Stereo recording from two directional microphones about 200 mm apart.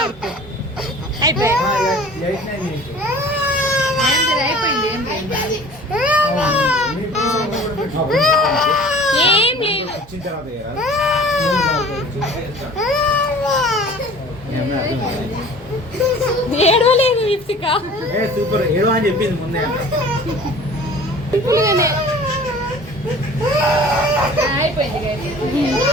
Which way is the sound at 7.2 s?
Centre (ahead or behind).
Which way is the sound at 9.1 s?
30° left (ahead or behind).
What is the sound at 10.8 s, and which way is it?
Baby cry, centre (ahead or behind).